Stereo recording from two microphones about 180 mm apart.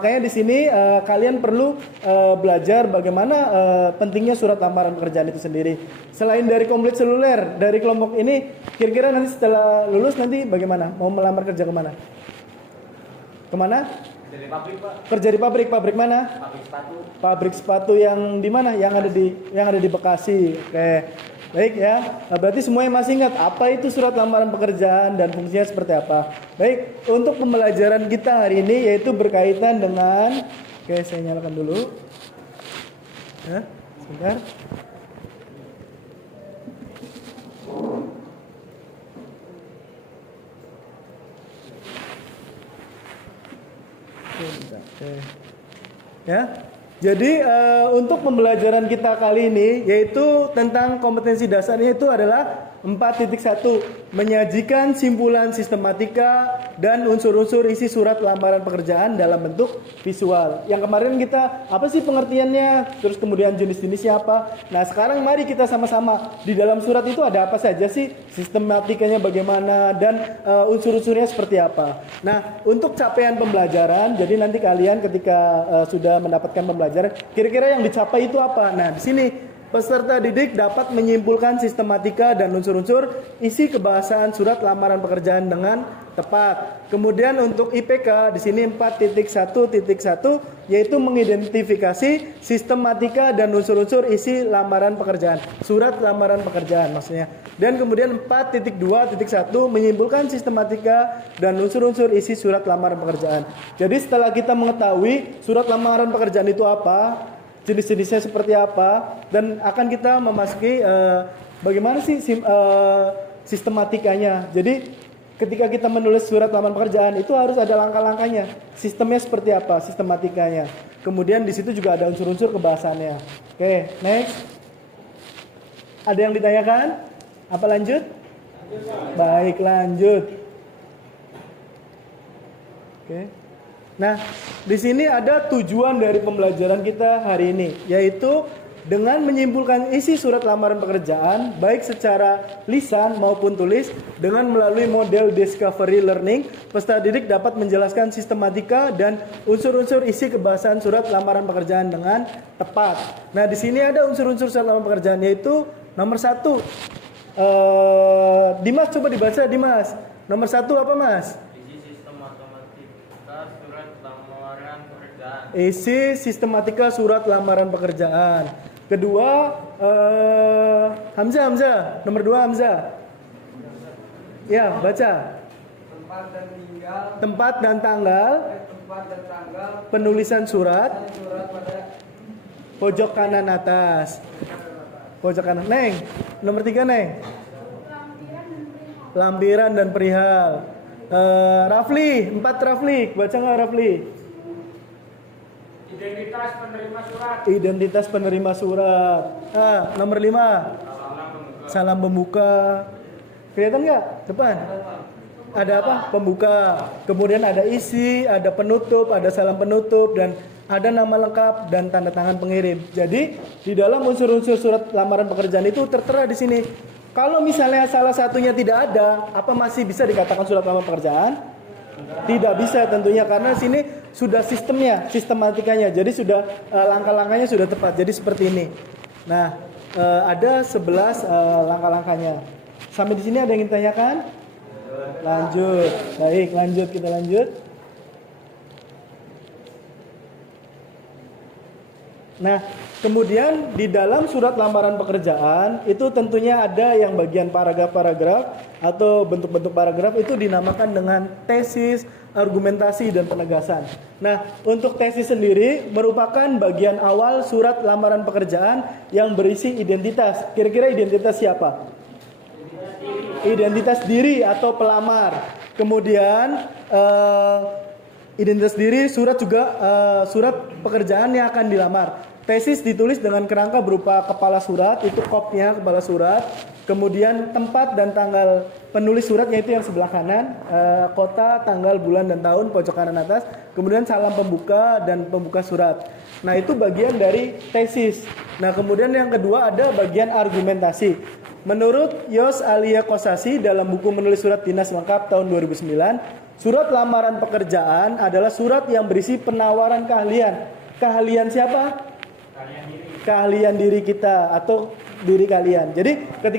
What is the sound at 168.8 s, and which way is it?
Speech, 50° left (ahead or behind).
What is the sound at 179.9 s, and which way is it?
Speech, 50° left (ahead or behind).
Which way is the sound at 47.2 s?
60° left (ahead or behind).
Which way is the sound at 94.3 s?
55° left (ahead or behind).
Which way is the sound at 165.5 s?
70° left (ahead or behind).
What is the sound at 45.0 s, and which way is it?
Speech, 80° left.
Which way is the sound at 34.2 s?
45° left (ahead or behind).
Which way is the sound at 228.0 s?
70° left (ahead or behind).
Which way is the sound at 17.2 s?
40° left (ahead or behind).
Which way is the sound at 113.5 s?
45° left (ahead or behind).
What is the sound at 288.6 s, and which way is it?
A man's voice, 70° left (ahead or behind).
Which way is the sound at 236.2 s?
45° left (ahead or behind).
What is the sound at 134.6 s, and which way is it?
A man's voice, 60° left (ahead or behind).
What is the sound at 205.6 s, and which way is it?
A man's voice, 70° left (ahead or behind).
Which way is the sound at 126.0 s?
45° left (ahead or behind).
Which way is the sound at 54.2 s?
55° left (ahead or behind).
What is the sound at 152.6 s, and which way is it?
Speech, 40° left (ahead or behind).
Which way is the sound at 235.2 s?
30° left (ahead or behind).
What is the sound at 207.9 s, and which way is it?
A man's voice, 65° left (ahead or behind).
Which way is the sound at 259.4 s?
40° left (ahead or behind).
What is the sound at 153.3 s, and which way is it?
A man's voice, 60° left (ahead or behind).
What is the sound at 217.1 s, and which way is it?
A woman's voice, 45° left (ahead or behind).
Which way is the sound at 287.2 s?
40° left (ahead or behind).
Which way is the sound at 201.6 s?
80° left.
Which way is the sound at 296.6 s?
40° left (ahead or behind).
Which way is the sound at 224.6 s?
40° left (ahead or behind).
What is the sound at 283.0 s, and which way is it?
Speech, 65° left (ahead or behind).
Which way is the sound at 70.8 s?
40° left (ahead or behind).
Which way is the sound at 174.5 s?
60° left (ahead or behind).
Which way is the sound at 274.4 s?
40° left (ahead or behind).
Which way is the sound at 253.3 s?
35° left (ahead or behind).